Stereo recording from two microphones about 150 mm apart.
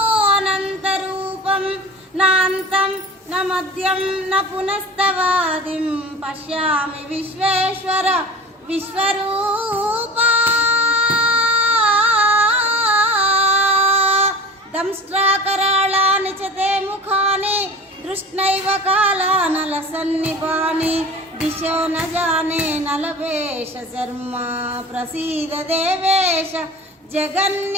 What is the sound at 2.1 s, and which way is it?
Child singing, 10° right (ahead or behind).